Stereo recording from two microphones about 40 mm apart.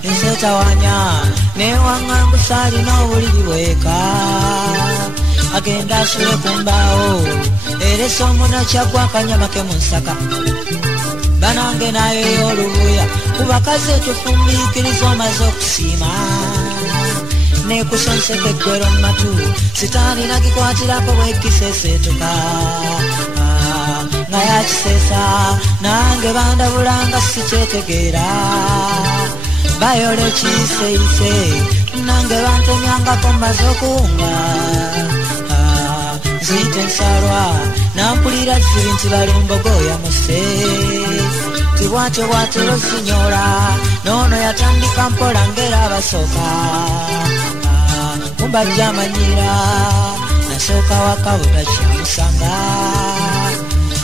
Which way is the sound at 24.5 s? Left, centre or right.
Centre.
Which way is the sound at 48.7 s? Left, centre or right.
Centre.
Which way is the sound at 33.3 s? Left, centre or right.
Right.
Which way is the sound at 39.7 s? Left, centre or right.
Centre.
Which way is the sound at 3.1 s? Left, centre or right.
Centre.